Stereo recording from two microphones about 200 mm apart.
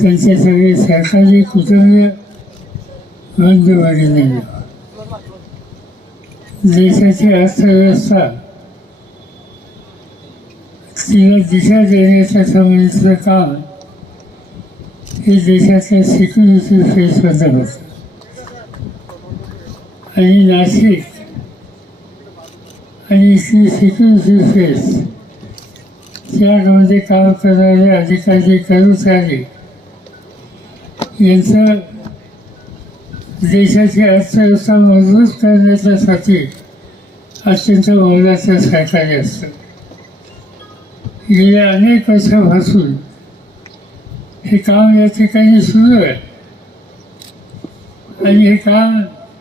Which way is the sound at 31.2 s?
65° left (ahead or behind).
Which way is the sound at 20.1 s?
55° left (ahead or behind).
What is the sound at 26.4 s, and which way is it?
Speech, 65° left (ahead or behind).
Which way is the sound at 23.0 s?
55° left (ahead or behind).